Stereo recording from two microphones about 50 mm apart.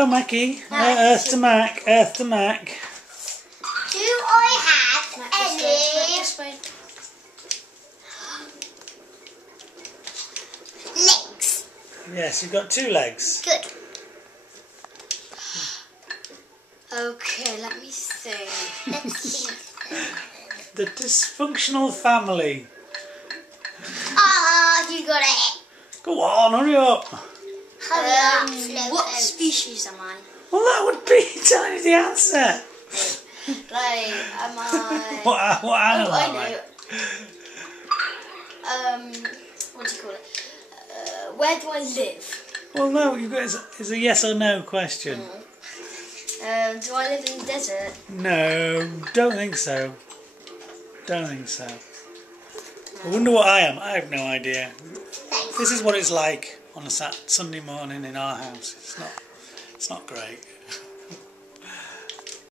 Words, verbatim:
Oh, Mackie. Uh, Earth to Mac. Earth to Mac. Do I have Mac, any? This way, this way. Legs? Yes, you've got two legs. Good. Okay, let me see. Let's see. The dysfunctional family. Ah, oh, you got it. Go on, hurry up. Hurry um, up, what species am I? Well, that would be telling you the answer. Like, am I... what, what animal oh, I am I? Um, what do you call it? Uh, where do I live? Well, no, you've got, it's, it's a yes or no question. Mm. Um, do I live in the desert? No, don't think so. Don't think so. I wonder what I am. I have no idea. This is what it's like on a Sat Sunday morning in our house. It's not. It's not great.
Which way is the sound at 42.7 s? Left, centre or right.
Centre.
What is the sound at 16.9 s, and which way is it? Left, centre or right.
A child's voice, centre.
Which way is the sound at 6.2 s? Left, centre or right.
Centre.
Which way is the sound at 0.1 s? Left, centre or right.
Centre.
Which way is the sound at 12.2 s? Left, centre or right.
Left.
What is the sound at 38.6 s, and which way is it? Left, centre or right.
Speech, centre.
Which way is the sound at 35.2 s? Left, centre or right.
Centre.